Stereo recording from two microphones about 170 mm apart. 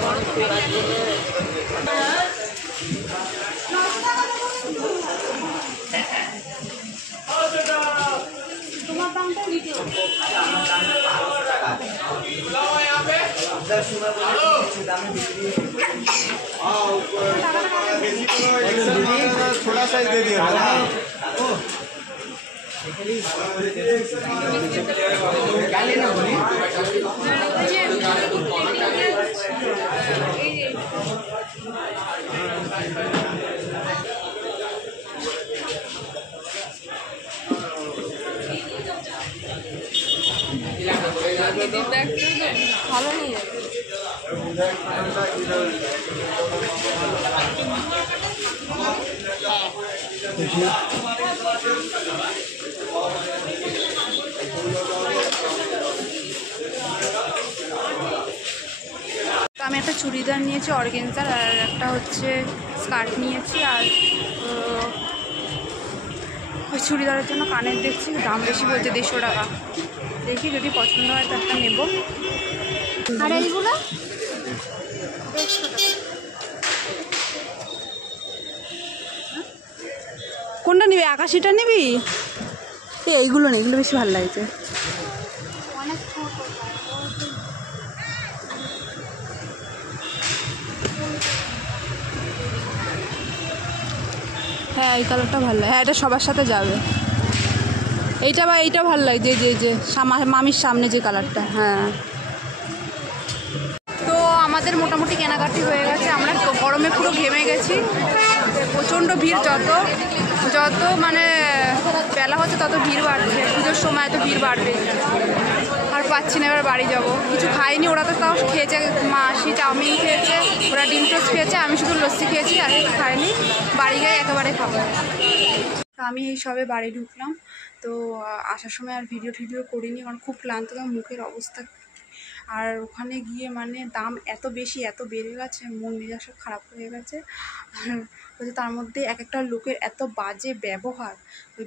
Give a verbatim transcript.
छोटा साइज दे दिया ভালো নিয়ে তো আমি একটা চুড়িদার নিয়েছি অর্গেনজার, আর একটা হচ্ছে স্কার্ট নিয়েছি। আর ওই চুড়িদারের জন্য কানের দেখছি, দাম বেশি বলছে দেড়শো টাকা। দেখি যদি পছন্দ হয় তো একটা নেব। আর এইগুলো কোনটা নিবি? আকাশিটা নিবি? এইগুলো নেই, এগুলো বেশি ভালো লাগছে। হ্যাঁ এই কালারটা ভালো লাগে, হ্যাঁ এটা সবার সাথে যাবে। এইটা বা এইটা ভালো লাগছে, যে যে মামির সামনে যে কালারটা। হ্যাঁ তো আমাদের মোটামুটি কেনাকাটি হয়ে গেছে, আমরা গরমে পুরো ঘেমে গেছি, প্রচণ্ড ভিড়। যত যত মানে বেলা হচ্ছে তত ভিড় বাড়ছে, পুজোর সময় তো ভিড় বাড়বে। আর পাচ্ছি না, এবার বাড়ি যাব। কিছু খাইনি, ওরা তো তাও খেয়েছে, মাসি চাউমিন খেয়েছে, ওরা ডিম টোস্ট খেয়েছে, আমি শুধু লস্যি খেয়েছি, আর কিছু খাইনি। বাড়ি গিয়ে একেবারে খাবো। আমি এই সবে বাড়ি ঢুকলাম, তো আসার সময় আর ভিডিও টিডিও করিনি, কারণ খুব ক্লান্ত, মুখের অবস্থা। আর ওখানে গিয়ে মানে দাম এত বেশি, এত বেড়ে গেছে, মন মেজাজ সব খারাপ হয়ে গেছে। আর তার মধ্যে এক একটা লোকের এত বাজে ব্যবহার, ওই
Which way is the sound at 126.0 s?
10° right (ahead or behind).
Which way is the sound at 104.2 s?
5° left (ahead or behind).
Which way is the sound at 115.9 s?
Centre (ahead or behind).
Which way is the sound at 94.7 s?
30° right (ahead or behind).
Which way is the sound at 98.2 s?
25° right (ahead or behind).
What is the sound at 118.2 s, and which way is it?
A woman's voice, 5° right (ahead or behind).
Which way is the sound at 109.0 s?
Centre (ahead or behind).